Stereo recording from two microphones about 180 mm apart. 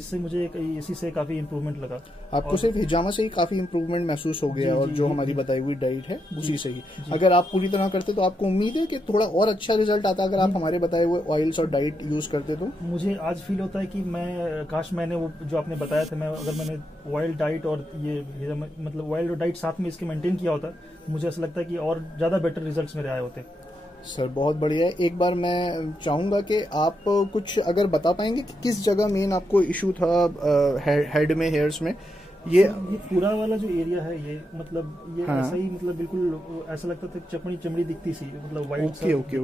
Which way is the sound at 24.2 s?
25° left (ahead or behind).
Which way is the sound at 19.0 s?
5° left (ahead or behind).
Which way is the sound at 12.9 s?
5° left (ahead or behind).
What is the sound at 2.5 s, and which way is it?
Speech, 30° left (ahead or behind).